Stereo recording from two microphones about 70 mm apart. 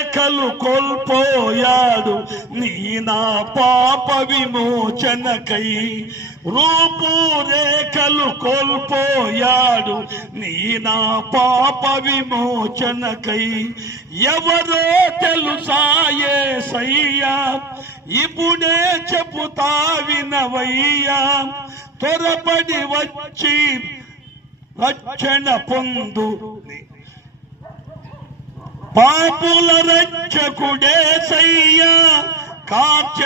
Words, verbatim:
కలు కోల్పోయాడు నీ నా పాప విమోచనకై రూపురేఖలు కోల్పోయాడు నీ నా పాప విమోచనకై ఎవరో తెలుసా యేసయ్యా ఇప్పుడే చెబుతా వినవయ్యా త్వరపడి వచ్చి రక్షణ పొందు పాపుల రక్షకుడేసయ్యా కాచ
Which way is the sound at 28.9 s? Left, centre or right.
Right.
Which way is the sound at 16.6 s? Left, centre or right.
Right.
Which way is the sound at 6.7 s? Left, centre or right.
Right.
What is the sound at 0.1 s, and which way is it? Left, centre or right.
A man's voice, right.